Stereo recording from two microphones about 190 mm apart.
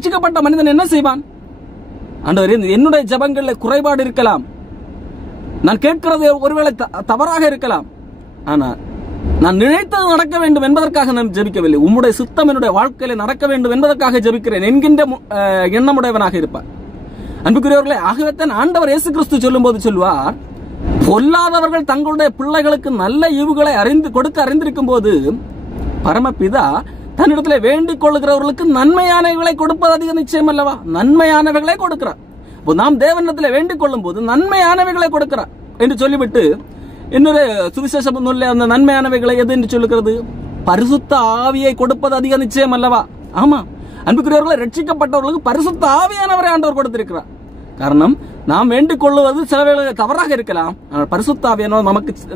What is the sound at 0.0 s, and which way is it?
A woman's voice, centre (ahead or behind).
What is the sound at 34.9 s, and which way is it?
A woman's voice, 5° right (ahead or behind).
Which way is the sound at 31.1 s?
Centre (ahead or behind).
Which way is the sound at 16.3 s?
Centre (ahead or behind).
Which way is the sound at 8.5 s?
Centre (ahead or behind).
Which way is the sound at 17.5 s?
5° right (ahead or behind).